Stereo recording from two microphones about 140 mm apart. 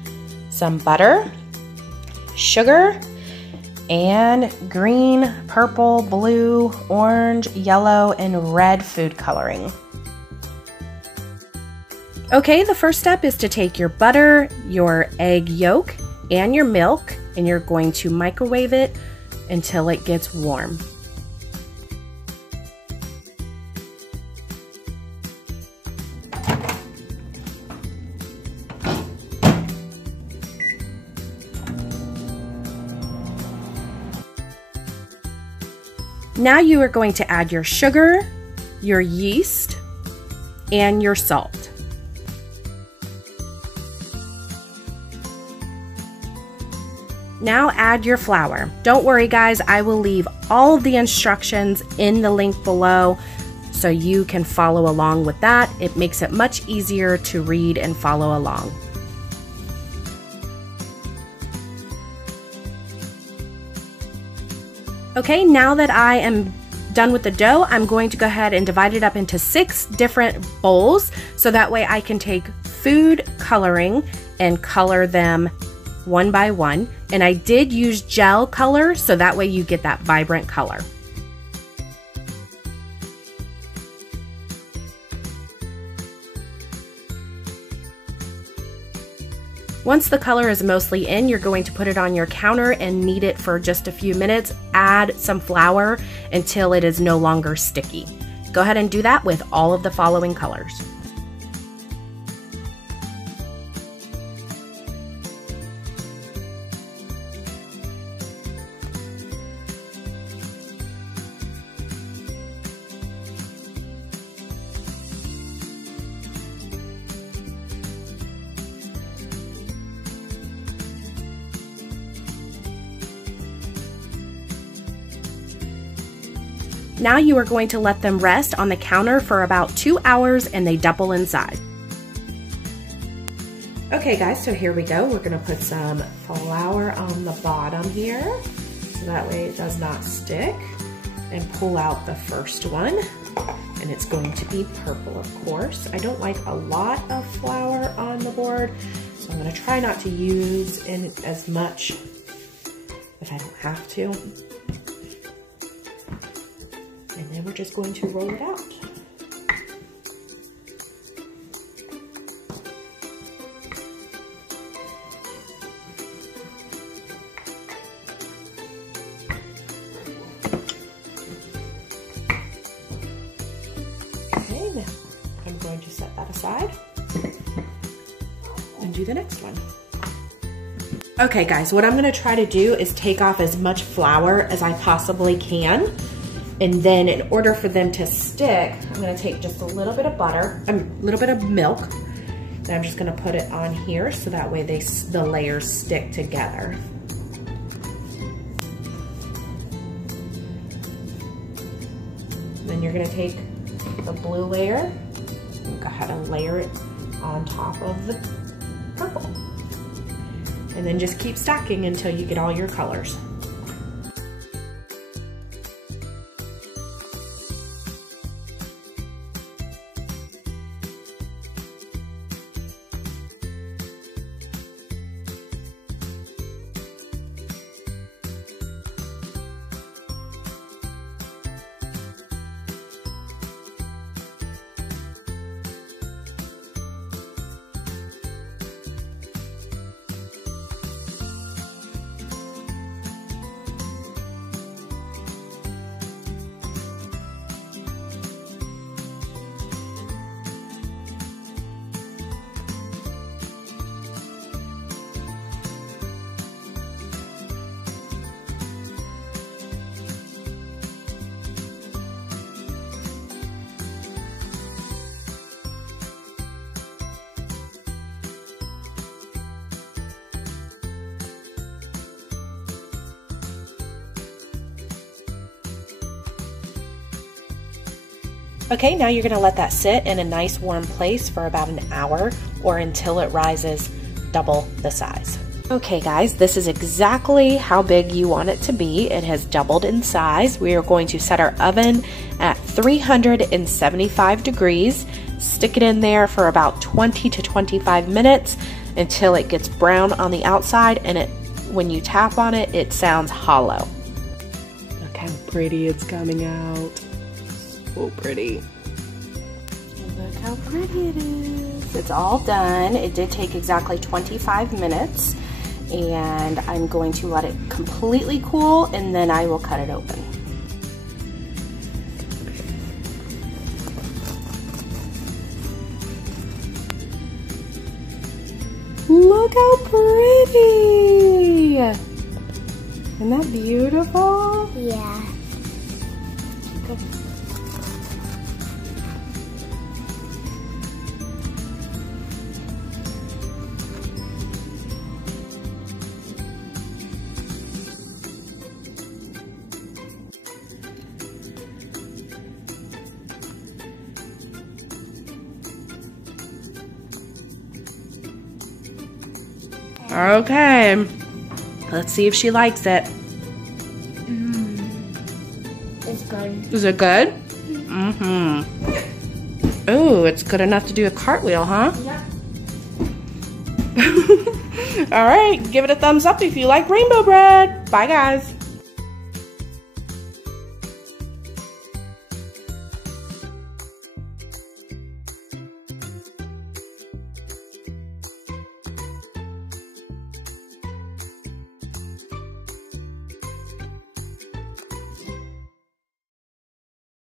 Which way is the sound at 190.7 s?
90° right.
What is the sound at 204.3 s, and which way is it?
Speech, 40° right (ahead or behind).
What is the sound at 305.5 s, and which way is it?
Speech, 10° right (ahead or behind).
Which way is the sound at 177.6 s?
10° right (ahead or behind).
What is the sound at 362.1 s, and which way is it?
A woman's voice, centre (ahead or behind).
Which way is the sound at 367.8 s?
Centre (ahead or behind).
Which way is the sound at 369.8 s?
5° right (ahead or behind).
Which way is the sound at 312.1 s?
10° right (ahead or behind).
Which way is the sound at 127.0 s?
Centre (ahead or behind).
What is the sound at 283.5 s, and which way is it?
A woman's voice, 10° left (ahead or behind).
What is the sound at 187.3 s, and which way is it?
A woman's voice, 90° right.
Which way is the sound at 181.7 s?
80° right.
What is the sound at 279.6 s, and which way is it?
Speech, 10° right (ahead or behind).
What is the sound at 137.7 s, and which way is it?
Speech, 90° right.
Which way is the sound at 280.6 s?
10° right (ahead or behind).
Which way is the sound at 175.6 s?
45° right (ahead or behind).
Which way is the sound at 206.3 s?
60° right (ahead or behind).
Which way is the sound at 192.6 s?
75° right (ahead or behind).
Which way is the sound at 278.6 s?
10° right (ahead or behind).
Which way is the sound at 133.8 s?
90° right.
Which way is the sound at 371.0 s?
10° right (ahead or behind).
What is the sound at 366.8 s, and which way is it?
Speech, centre (ahead or behind).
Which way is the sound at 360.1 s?
Centre (ahead or behind).